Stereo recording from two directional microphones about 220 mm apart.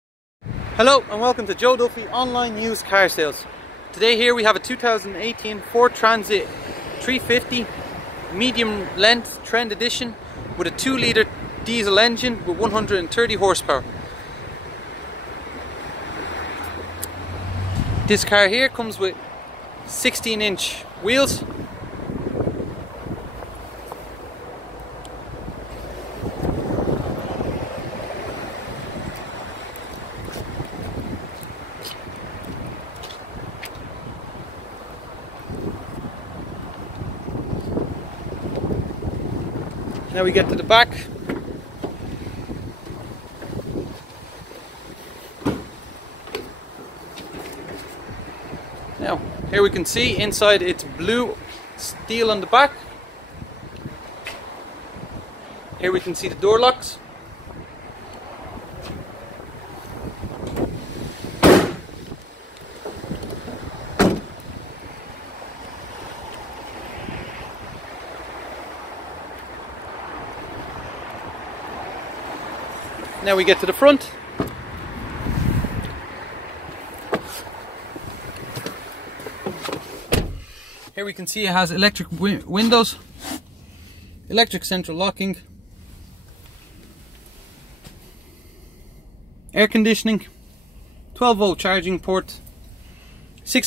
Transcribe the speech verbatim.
Hello and welcome to Joe Duffy Online Used Car Sales. Today here we have a two thousand eighteen Ford Transit three fifty medium length Trend Edition with a two litre diesel engine with one hundred thirty horsepower. This car here comes with sixteen inch wheels, now we get to the back. Now here we can see inside it's blue steel on the back. Here we can see the door locks. Now we get to the front. Here we can see it has electric wi windows, electric central locking, air conditioning, twelve volt charging port, six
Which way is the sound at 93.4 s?
5° right (ahead or behind).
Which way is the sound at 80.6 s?
5° right (ahead or behind).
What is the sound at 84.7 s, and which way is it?
Speech, 20° right (ahead or behind).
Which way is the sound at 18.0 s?
5° left (ahead or behind).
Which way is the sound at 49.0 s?
Centre (ahead or behind).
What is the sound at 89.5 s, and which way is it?
Speech, 5° right (ahead or behind).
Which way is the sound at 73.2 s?
Centre (ahead or behind).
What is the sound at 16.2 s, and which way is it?
Waves, 55° left (ahead or behind).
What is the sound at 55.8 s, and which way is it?
Speech, centre (ahead or behind).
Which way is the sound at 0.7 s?
5° left (ahead or behind).